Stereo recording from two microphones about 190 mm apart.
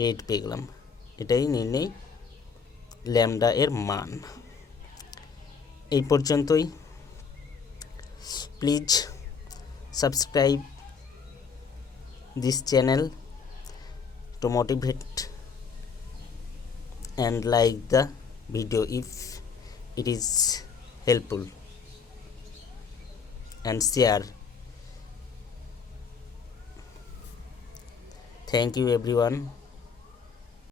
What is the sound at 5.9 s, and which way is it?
Speech, 20° left (ahead or behind).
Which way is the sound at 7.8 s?
20° left (ahead or behind).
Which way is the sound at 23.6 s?
20° left (ahead or behind).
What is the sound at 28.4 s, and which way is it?
Speech, 20° left (ahead or behind).